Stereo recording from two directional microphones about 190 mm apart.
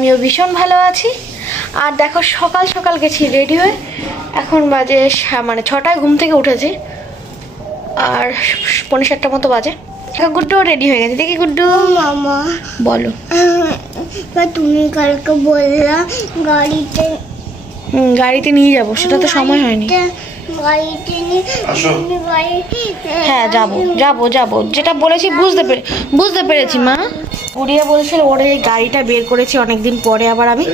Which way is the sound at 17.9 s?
5° left (ahead or behind).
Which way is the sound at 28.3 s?
20° right (ahead or behind).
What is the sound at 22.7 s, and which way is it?
A child's voice, 5° left (ahead or behind).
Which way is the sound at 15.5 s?
10° left (ahead or behind).